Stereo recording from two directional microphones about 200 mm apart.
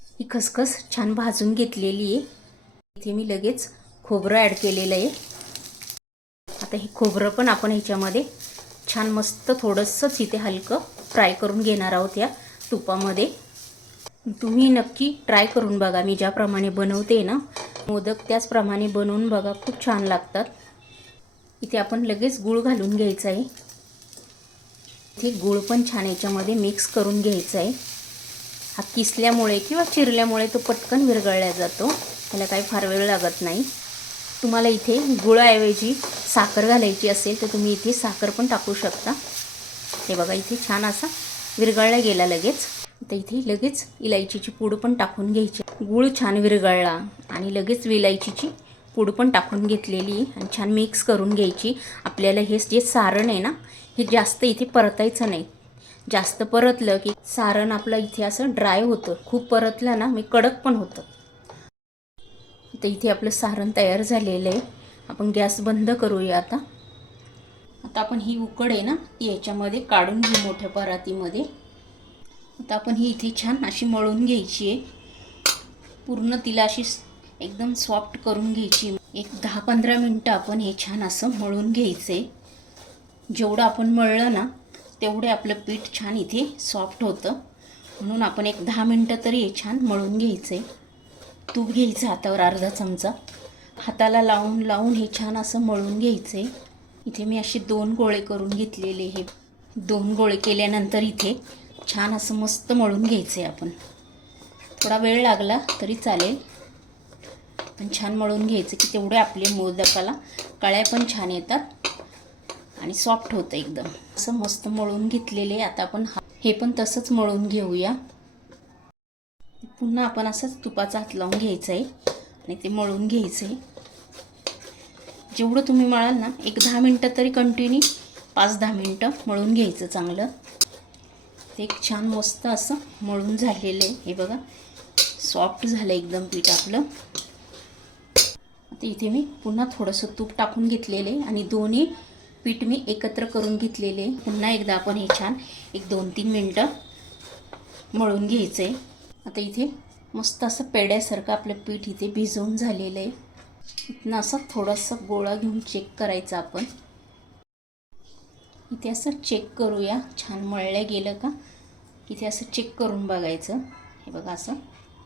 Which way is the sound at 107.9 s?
35° right (ahead or behind).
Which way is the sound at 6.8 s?
10° left (ahead or behind).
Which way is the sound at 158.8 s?
30° right (ahead or behind).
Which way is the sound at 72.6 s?
35° right (ahead or behind).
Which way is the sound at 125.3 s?
45° right (ahead or behind).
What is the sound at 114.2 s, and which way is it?
A woman's voice, 20° right (ahead or behind).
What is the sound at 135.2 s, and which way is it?
Speech, 40° right (ahead or behind).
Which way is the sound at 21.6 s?
10° left (ahead or behind).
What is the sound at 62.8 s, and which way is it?
Speech, 15° left (ahead or behind).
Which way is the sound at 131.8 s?
30° right (ahead or behind).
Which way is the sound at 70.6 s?
40° right (ahead or behind).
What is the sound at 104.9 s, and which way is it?
Speech, 35° right (ahead or behind).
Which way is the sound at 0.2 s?
10° left (ahead or behind).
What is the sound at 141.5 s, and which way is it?
A woman's voice, 15° right (ahead or behind).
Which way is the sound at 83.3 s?
30° right (ahead or behind).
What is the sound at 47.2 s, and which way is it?
Speech, 10° left (ahead or behind).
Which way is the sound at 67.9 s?
25° right (ahead or behind).